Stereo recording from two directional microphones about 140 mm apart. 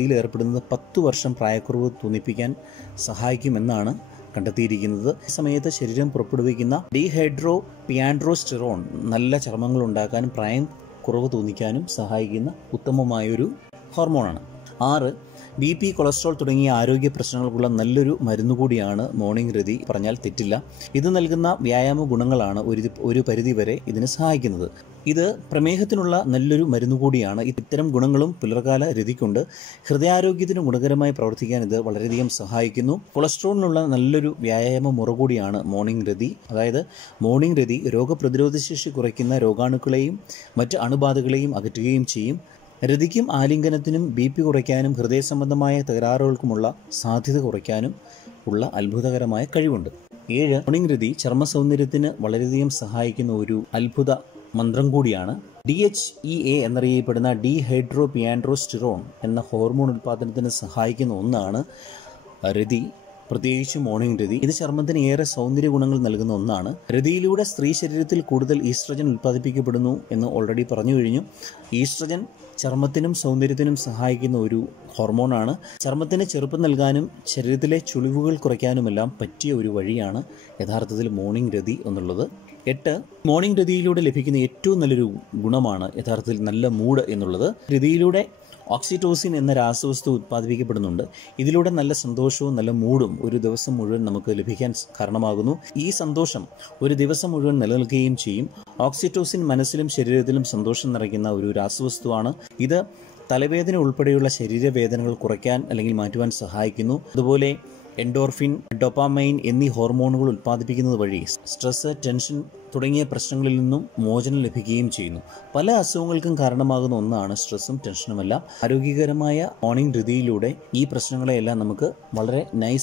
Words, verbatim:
ഇതിൽ ഏർപ്പെടുന്നത് പത്ത് വർഷം പ്രായക്കുറവ് തോന്നിപ്പിക്കാൻ സഹായിക്കുമെന്നാണ് കണ്ടെത്തിയിരിക്കുന്നത്. ഈ സമയത്ത് ശരീരം പുറപ്പെടുവിക്കുന്ന ഡീഹൈഡ്രോ പിയാൻഡ്രോസ്റ്റെറോൺ നല്ല ചർമ്മങ്ങൾ ഉണ്ടാക്കാനും പ്രായം കുറവ് തോന്നിക്കാനും സഹായിക്കുന്ന ഉത്തമമായൊരു ഹോർമോണാണ്. ആറ്, ബി പി, കൊളസ്ട്രോൾ തുടങ്ങിയ ആരോഗ്യ പ്രശ്നങ്ങൾക്കുള്ള നല്ലൊരു മരുന്ന് കൂടിയാണ് മോർണിംഗ് രതി, പറഞ്ഞാൽ തെറ്റില്ല. ഇത് നൽകുന്ന വ്യായാമ ഗുണങ്ങളാണ് ഒരു ഒരു പരിധിവരെ ഇതിന് സഹായിക്കുന്നത്. ഇത് പ്രമേഹത്തിനുള്ള നല്ലൊരു മരുന്ന് കൂടിയാണ്. ഇത്തരം ഗുണങ്ങളും പുലർകാല രതിക്കുണ്ട്. ഹൃദയാരോഗ്യത്തിന് ഗുണകരമായി പ്രവർത്തിക്കാൻ ഇത് വളരെയധികം സഹായിക്കുന്നു. കൊളസ്ട്രോളിനുള്ള നല്ലൊരു വ്യായാമ മുറ കൂടിയാണ് മോർണിംഗ് രതി. അതായത് മോർണിംഗ് രതി രോഗപ്രതിരോധ ശേഷി കുറയ്ക്കുന്ന രോഗാണുക്കളെയും മറ്റ് അണുബാധകളെയും അകറ്റുകയും ചെയ്യും. രതിക്കും ആലിംഗനത്തിനും ബി പി കുറയ്ക്കാനും ഹൃദയ സംബന്ധമായ തകരാറുകൾക്കുമുള്ള സാധ്യത കുറയ്ക്കാനും ഉള്ള അത്ഭുതകരമായ കഴിവുണ്ട്. ഏഴ്, മോർണിംഗ് രതി ചർമ്മ സൗന്ദര്യത്തിന് വളരെയധികം സഹായിക്കുന്ന ഒരു അത്ഭുത മന്ത്രം കൂടിയാണ്. ഡി എച്ച് ഇ എ എന്നറിയപ്പെടുന്ന ഡീഹൈഡ്രോ പിയാൻഡ്രോസ്റ്റെറോൺ എന്ന ഹോർമോൺ ഉൽപ്പാദനത്തിന് സഹായിക്കുന്ന ഒന്നാണ് രതി, പ്രത്യേകിച്ച് മോർണിംഗ് രതി. ഇത് ചർമ്മത്തിന് ഏറെ സൗന്ദര്യ ഗുണങ്ങൾ നൽകുന്ന ഒന്നാണ്. രതിയിലൂടെ സ്ത്രീ ശരീരത്തിൽ കൂടുതൽ ഈസ്ട്രജൻ ഉൽപ്പാദിപ്പിക്കപ്പെടുന്നു എന്ന് ഓൾറെഡി പറഞ്ഞു കഴിഞ്ഞു. ഈസ്ട്രജൻ ചർമ്മത്തിനും സൗന്ദര്യത്തിനും സഹായിക്കുന്ന ഒരു ഹോർമോണാണ്. ചർമ്മത്തിന് ചെറുപ്പം നൽകാനും ശരീരത്തിലെ ചുളിവുകൾ കുറയ്ക്കാനുമെല്ലാം പറ്റിയ ഒരു വഴിയാണ് യഥാർത്ഥത്തിൽ മോർണിംഗ് രതി എന്നുള്ളത്. എട്ട്, മോർണിംഗ് രതിയിലൂടെ ലഭിക്കുന്ന ഏറ്റവും നല്ലൊരു ഗുണമാണ് യഥാർത്ഥത്തിൽ നല്ല മൂഡ് എന്നുള്ളത്. രതിയിലൂടെ ഓക്സിറ്റോസിൻ എന്ന രാസവസ്തു ഉത്പാദിപ്പിക്കപ്പെടുന്നുണ്ട്. ഇതിലൂടെ നല്ല സന്തോഷവും നല്ല മൂഡും ഒരു ദിവസം മുഴുവൻ നമുക്ക് ലഭിക്കാൻ കാരണമാകുന്നു. ഈ സന്തോഷം ഒരു ദിവസം മുഴുവൻ നിലനിൽക്കുകയും ചെയ്യും. ഓക്സിറ്റോസിൻ മനസ്സിലും ശരീരത്തിലും സന്തോഷം നിറയ്ക്കുന്ന ഒരു രാസവസ്തുവാണ്. ഇത് തലവേദന ഉൾപ്പെടെയുള്ള ശരീരവേദനകൾ കുറയ്ക്കാൻ അല്ലെങ്കിൽ മാറ്റുവാൻ സഹായിക്കുന്നു. അതുപോലെ എൻഡോർഫിൻ, ഡോപ്പാമൈൻ എന്നീ ഹോർമോണുകൾ ഉൽപ്പാദിപ്പിക്കുന്നത് വഴി സ്ട്രെസ്, ടെൻഷൻ തുടങ്ങിയ പ്രശ്നങ്ങളിൽ നിന്നും മോചനം ലഭിക്കുകയും ചെയ്യുന്നു. പല അസുഖങ്ങൾക്കും കാരണമാകുന്ന ഒന്നാണ് സ്ട്രെസ്സും ടെൻഷനുമെല്ലാം. ആരോഗ്യകരമായ മോർണിംഗ് രതിയിലൂടെ ഈ പ്രശ്നങ്ങളെയെല്ലാം നമുക്ക് വളരെ നൈസ്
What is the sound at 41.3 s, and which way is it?
Speech, 40° left (ahead or behind).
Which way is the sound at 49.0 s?
30° left (ahead or behind).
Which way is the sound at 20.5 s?
40° left (ahead or behind).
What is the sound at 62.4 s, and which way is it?
Speech, 35° left (ahead or behind).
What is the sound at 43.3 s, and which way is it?
Speech, 45° left (ahead or behind).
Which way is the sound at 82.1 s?
35° left (ahead or behind).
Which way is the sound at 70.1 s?
45° left (ahead or behind).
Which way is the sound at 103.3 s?
40° left (ahead or behind).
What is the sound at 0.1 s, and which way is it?
Speech, 35° left (ahead or behind).